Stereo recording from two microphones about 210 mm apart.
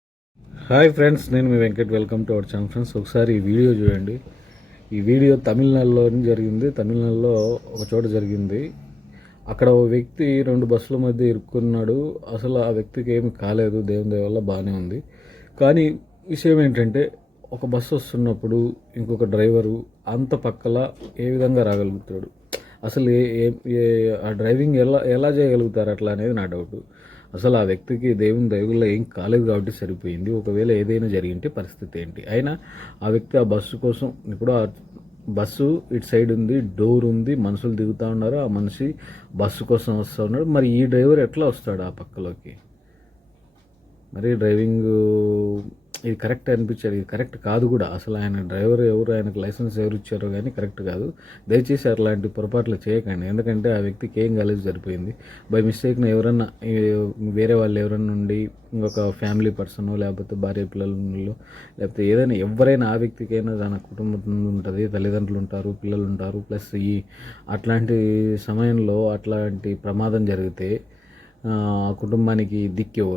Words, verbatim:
Hi friends, నేను మీ Venkat. Welcome to our channel. Friends, ఒకసారి ఈ వీడియో చూడండి. ఈ వీడియో తమిళనాడులో జరిగింది. తమిళనాడులో ఒక చోట జరిగింది. అక్కడ ఒక వ్యక్తి రెండు బస్సుల మధ్య ఇరుక్కున్నాడు. అసలు ఆ వ్యక్తికి ఏమి కాలేదు, దేవుని దయ వల్ల బాగానే ఉంది. కానీ విషయం ఏంటంటే, ఒక బస్సు వస్తున్నప్పుడు ఇంకొక డ్రైవరు అంత పక్కల ఏ విధంగా రాగలుగుతాడు? అసలు ఏ ఆ డ్రైవింగ్ ఎలా ఎలా చేయగలుగుతారు అట్లా అనేది నా డౌట్. అసలు ఆ వ్యక్తికి దేవుని దయవల్ల ఏం కాలేదు కాబట్టి సరిపోయింది. ఒకవేళ ఏదైనా జరిగింటే పరిస్థితి ఏంటి? అయినా ఆ వ్యక్తి ఆ బస్సు కోసం, ఇప్పుడు ఆ బస్సు ఇటు సైడ్ ఉంది, డోర్ ఉంది, మనుషులు దిగుతూ ఉన్నారు. ఆ మనిషి బస్సు కోసం వస్తూ ఉన్నాడు. మరి ఈ డ్రైవర్ ఎట్లా వస్తాడు ఆ పక్కలోకి? మరి డ్రైవింగ్ ఇది కరెక్ట్ అనిపించాడు. ఇది కరెక్ట్ కాదు కూడా. అసలు ఆయన డ్రైవర్ ఎవరు, ఆయనకు లైసెన్స్ ఎవరు ఇచ్చారో కానీ కరెక్ట్ కాదు. దయచేసి అట్లాంటి పొరపాట్లు చేయకండి. ఎందుకంటే ఆ వ్యక్తికి ఏం కాలేదు, సరిపోయింది. బై మిస్టేక్న ఎవరన్నా వేరే వాళ్ళు ఎవరన్నా ఉండి ఇంకొక ఫ్యామిలీ పర్సన్, లేకపోతే భార్య పిల్లలు, లేకపోతే ఏదైనా ఎవరైనా, ఆ వ్యక్తికైనా తన కుటుంబం ఉంటుంది, తల్లిదండ్రులు ఉంటారు, పిల్లలు ఉంటారు. ప్లస్ ఈ అట్లాంటి సమయంలో అట్లాంటి ప్రమాదం జరిగితే ఆ కుటుంబానికి దిక్కెవరు?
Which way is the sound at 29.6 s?
Centre (ahead or behind).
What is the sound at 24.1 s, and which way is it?
Speech, 55° right (ahead or behind).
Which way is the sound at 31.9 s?
55° right (ahead or behind).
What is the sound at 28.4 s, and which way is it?
Speech, 50° right (ahead or behind).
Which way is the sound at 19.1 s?
55° right (ahead or behind).